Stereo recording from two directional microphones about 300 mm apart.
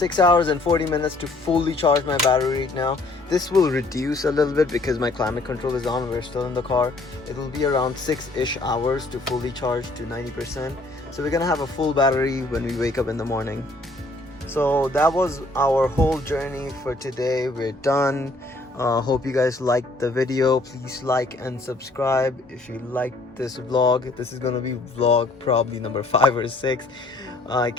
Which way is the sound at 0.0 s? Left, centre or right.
Centre.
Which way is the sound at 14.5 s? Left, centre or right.
Centre.